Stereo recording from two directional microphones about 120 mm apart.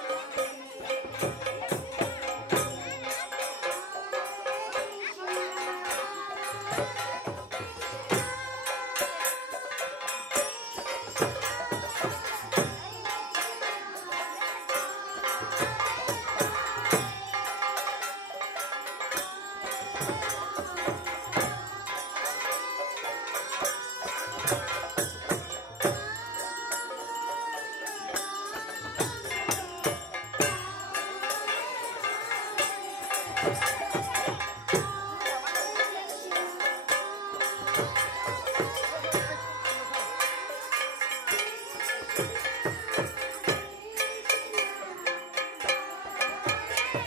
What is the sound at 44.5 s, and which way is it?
Cowbell, 25° left (ahead or behind).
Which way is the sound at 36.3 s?
35° right (ahead or behind).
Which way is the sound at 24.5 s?
20° right (ahead or behind).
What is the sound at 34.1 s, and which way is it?
Music, 20° right (ahead or behind).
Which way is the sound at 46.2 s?
20° left (ahead or behind).